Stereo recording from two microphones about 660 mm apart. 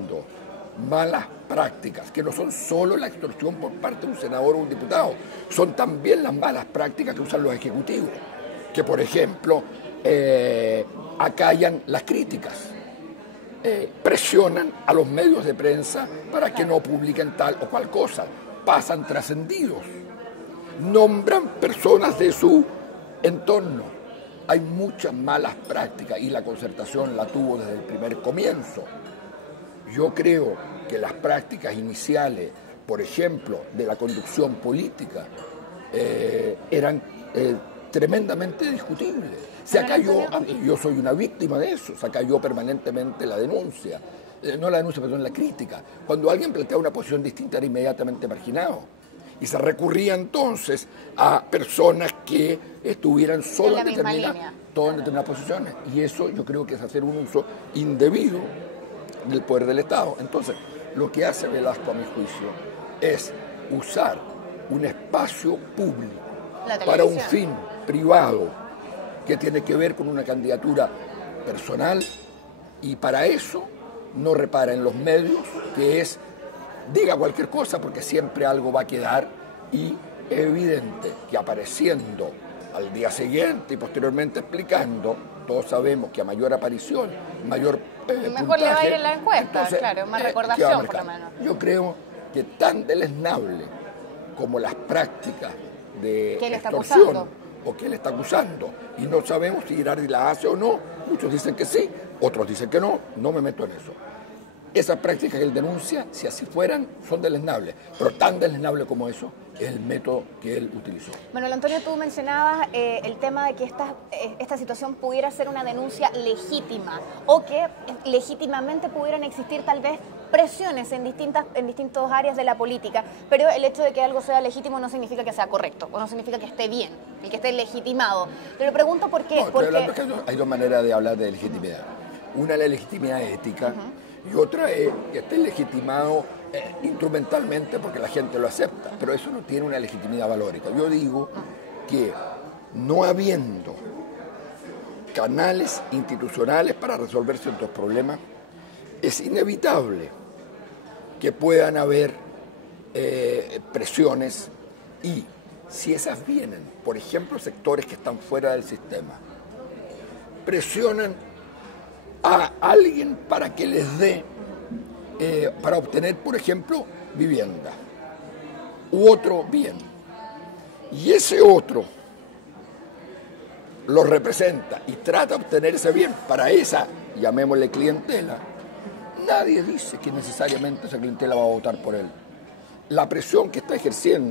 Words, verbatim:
malas prácticas, que no son solo la extorsión por parte de un senador o un diputado, son también las malas prácticas que usan los ejecutivos, que por ejemplo eh, acallan las críticas, eh, presionan a los medios de prensa para que no publiquen tal o cual cosa, pasan trascendidos, nombran personas de su entorno. Hay muchas malas prácticas y la Concertación la tuvo desde el primer comienzo. Yo creo que las prácticas iniciales, por ejemplo, de la conducción política, eh, eran eh, tremendamente discutibles. Se acalló, yo soy una víctima de eso, se acalló permanentemente la denuncia, eh, no la denuncia, perdón, la crítica. Cuando alguien planteaba una posición distinta era inmediatamente marginado. Y se recurría entonces a personas que estuvieran solo en, determinada, todo en determinadas posiciones. Y eso yo creo que es hacer un uso indebido del poder del Estado. Entonces, lo que hace Velasco, a mi juicio, es usar un espacio público para un fin privado que tiene que ver con una candidatura personal, y para eso no repara en los medios, que es diga cualquier cosa porque siempre algo va a quedar, y es evidente que apareciendo al día siguiente y posteriormente explicando, todos sabemos que a mayor aparición, mayor eh, mejor puntaje, le va a ir en la encuesta, entonces, claro, más eh, recordación por lo menos. Yo creo que tan deleznable como las prácticas de extorsión o que él está acusando, y no sabemos si Girardi la hace o no, muchos dicen que sí, otros dicen que no, no me meto en eso. Esas prácticas que él denuncia, si así fueran, son deleznables, pero tan deleznable como eso es el método que él utilizó. Manuel Antonio, tú mencionabas eh, el tema de que esta, eh, esta situación pudiera ser una denuncia legítima, o que eh, legítimamente pudieran existir tal vez presiones en distintas en distintas áreas de la política, pero el hecho de que algo sea legítimo no significa que sea correcto, o no significa que esté bien, y que esté legitimado. Te lo pregunto por qué. No, estoy Porque... hablando que hay dos, hay dos maneras de hablar de legitimidad. Una es la legitimidad ética, uh-huh. y otra es que esté legitimado eh, instrumentalmente porque la gente lo acepta, pero eso no tiene una legitimidad valórica. Yo digo que no habiendo canales institucionales para resolver ciertos problemas, es inevitable que puedan haber eh, presiones, y si esas vienen, por ejemplo, sectores que están fuera del sistema, presionan a alguien para que les dé, eh, para obtener, por ejemplo, vivienda u otro bien, y ese otro lo representa y trata de obtener ese bien para esa, llamémosle clientela, nadie dice que necesariamente esa clientela va a votar por él. La presión que está ejerciendo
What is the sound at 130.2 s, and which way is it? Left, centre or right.
Speech, left.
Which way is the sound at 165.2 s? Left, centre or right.
Left.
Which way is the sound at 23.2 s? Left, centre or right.
Left.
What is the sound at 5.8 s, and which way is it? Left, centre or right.
A man's voice, left.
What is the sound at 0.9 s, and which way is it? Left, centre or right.
A man's voice, left.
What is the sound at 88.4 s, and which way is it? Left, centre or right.
A woman's voice, right.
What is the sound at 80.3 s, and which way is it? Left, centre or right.
Speech, left.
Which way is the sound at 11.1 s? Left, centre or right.
Left.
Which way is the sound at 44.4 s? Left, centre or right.
Left.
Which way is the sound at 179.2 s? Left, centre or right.
Left.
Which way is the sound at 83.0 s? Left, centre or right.
Left.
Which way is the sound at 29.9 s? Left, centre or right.
Left.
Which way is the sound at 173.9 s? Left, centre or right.
Left.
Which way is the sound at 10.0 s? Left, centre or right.
Left.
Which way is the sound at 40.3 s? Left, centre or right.
Left.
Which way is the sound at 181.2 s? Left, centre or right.
Left.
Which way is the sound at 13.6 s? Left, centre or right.
Left.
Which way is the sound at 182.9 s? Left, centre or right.
Left.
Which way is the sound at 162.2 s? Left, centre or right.
Left.